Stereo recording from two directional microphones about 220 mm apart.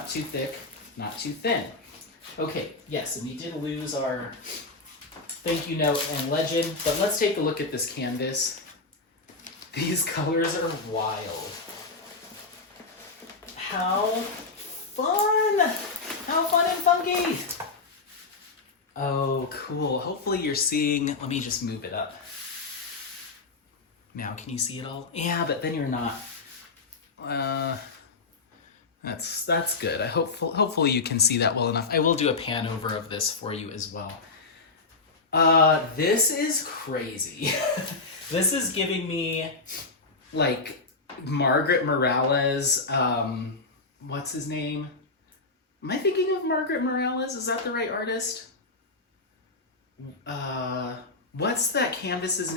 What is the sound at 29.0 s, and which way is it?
Speech, 50° left (ahead or behind).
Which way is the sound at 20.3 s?
45° left (ahead or behind).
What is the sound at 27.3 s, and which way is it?
Speech, 50° left (ahead or behind).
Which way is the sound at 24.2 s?
30° left (ahead or behind).